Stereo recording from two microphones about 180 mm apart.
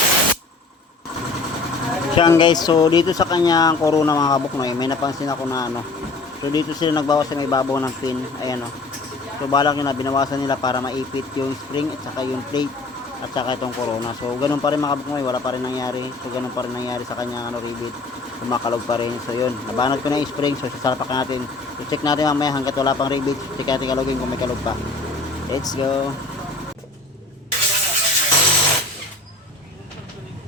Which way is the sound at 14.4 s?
25° left (ahead or behind).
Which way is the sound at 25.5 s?
20° left (ahead or behind).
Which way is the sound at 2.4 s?
20° left (ahead or behind).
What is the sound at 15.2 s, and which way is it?
Speech, 20° left (ahead or behind).